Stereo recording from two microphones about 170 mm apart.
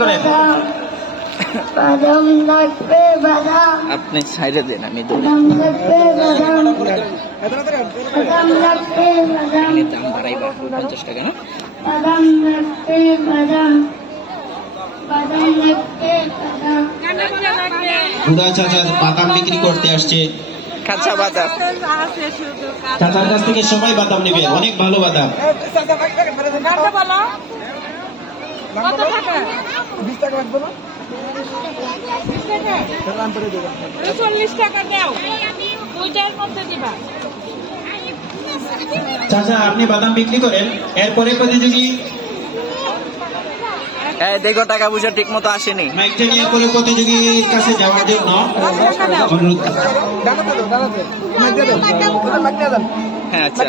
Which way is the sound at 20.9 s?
10° left (ahead or behind).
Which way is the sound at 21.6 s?
15° right (ahead or behind).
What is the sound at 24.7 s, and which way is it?
A man's voice, 55° left (ahead or behind).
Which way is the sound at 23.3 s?
40° left (ahead or behind).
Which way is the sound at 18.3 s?
70° left (ahead or behind).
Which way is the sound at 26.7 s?
20° right (ahead or behind).